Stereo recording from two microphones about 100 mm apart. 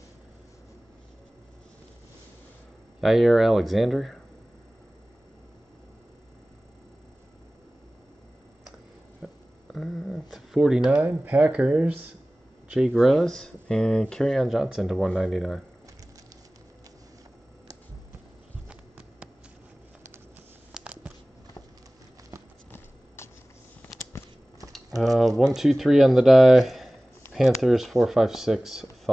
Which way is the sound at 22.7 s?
25° left (ahead or behind).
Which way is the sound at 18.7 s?
10° right (ahead or behind).